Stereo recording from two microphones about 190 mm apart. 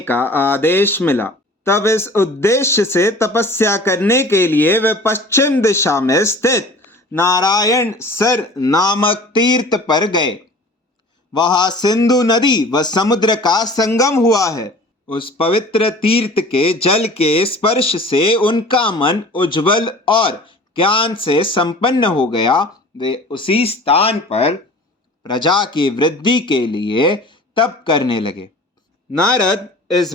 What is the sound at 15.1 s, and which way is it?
Speech, 25° left (ahead or behind).